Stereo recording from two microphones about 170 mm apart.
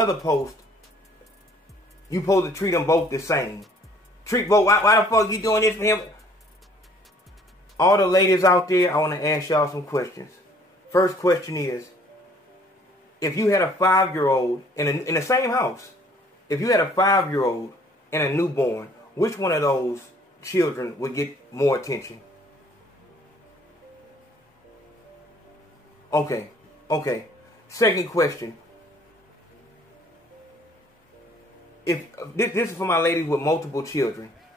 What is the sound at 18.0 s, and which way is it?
A man's voice, 15° left (ahead or behind).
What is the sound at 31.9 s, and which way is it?
A man's voice, 15° left (ahead or behind).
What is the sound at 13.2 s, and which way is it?
A man's voice, 20° left (ahead or behind).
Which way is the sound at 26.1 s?
15° left (ahead or behind).